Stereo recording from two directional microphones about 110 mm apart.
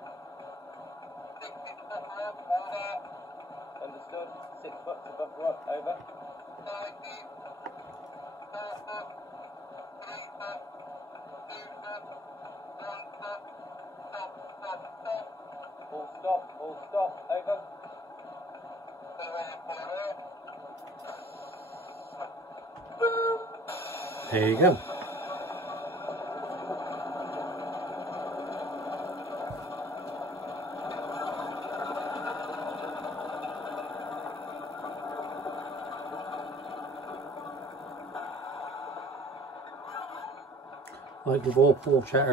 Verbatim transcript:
Understood. Six foot to buffer up. Over. All stop. All stop. Over. There you go. Like the ball pool chatter.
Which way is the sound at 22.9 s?
25° left (ahead or behind).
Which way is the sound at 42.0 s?
20° left (ahead or behind).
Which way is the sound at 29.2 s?
30° left (ahead or behind).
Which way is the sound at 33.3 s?
50° left (ahead or behind).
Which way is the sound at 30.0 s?
30° left (ahead or behind).